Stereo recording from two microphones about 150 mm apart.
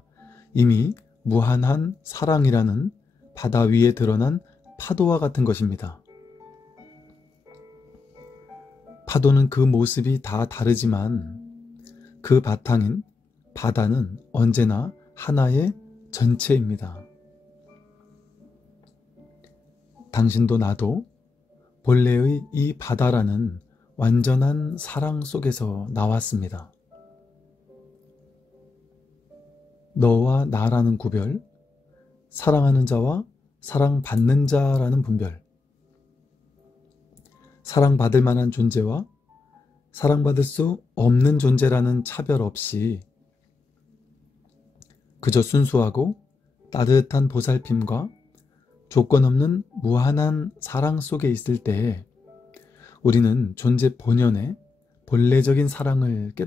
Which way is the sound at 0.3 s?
15° left (ahead or behind).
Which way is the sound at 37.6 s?
20° left (ahead or behind).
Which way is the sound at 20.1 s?
15° left (ahead or behind).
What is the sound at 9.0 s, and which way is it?
Speech, 15° left (ahead or behind).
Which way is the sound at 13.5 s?
20° left (ahead or behind).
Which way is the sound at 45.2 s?
20° left (ahead or behind).